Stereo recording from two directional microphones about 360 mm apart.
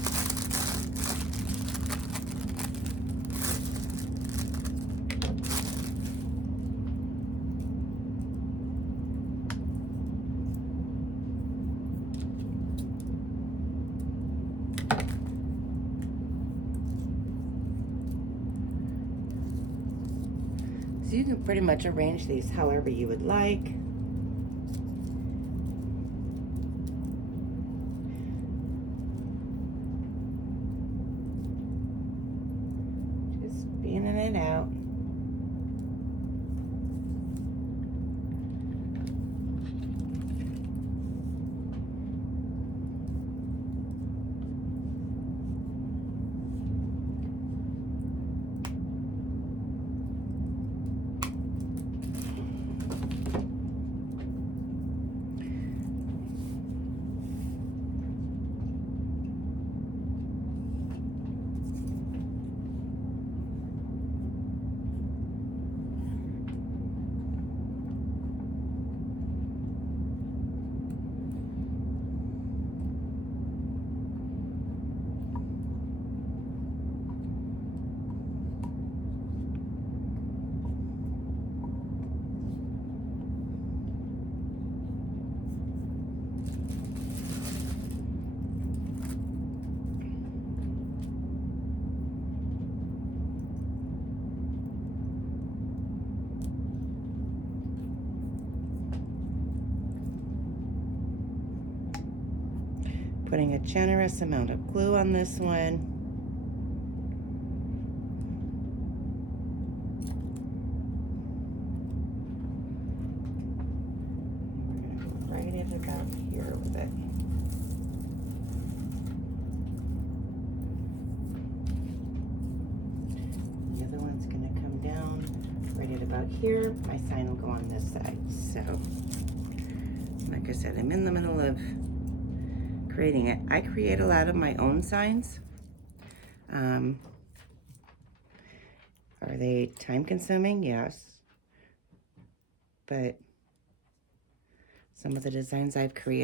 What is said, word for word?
So you can pretty much arrange these however you would like. Just beaning it out. Putting a generous amount of glue on this one. We're gonna go right in about here with it. The other one's gonna come down right at about here. My sign will go on this side. So, like I said, I'm in the middle of creating it. I create a lot of my own signs. Um, are they time consuming? Yes. But some of the designs I've created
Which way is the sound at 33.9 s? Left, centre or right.
Centre.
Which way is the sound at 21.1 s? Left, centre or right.
Right.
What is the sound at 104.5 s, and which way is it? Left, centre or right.
Speech, centre.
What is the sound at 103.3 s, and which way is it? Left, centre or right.
A woman's voice, right.